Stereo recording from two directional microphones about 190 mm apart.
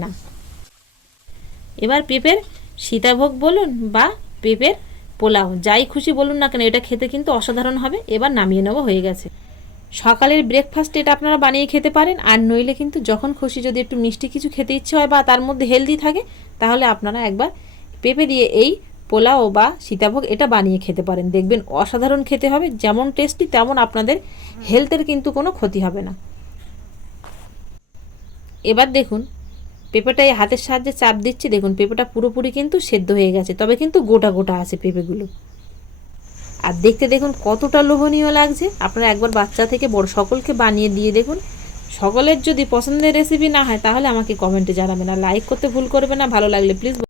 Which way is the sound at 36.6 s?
20° left (ahead or behind).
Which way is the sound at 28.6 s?
25° left (ahead or behind).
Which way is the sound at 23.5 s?
20° left (ahead or behind).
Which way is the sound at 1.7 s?
30° left (ahead or behind).